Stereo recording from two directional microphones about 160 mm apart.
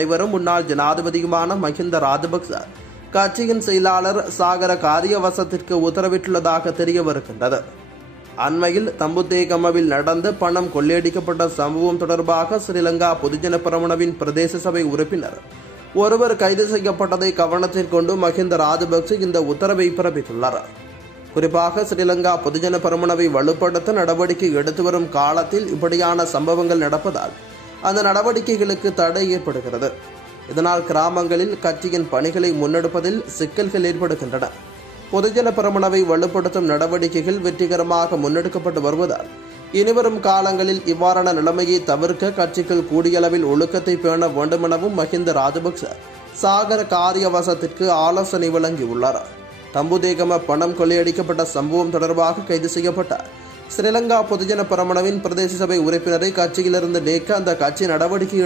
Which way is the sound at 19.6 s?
15° right (ahead or behind).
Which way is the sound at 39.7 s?
20° right (ahead or behind).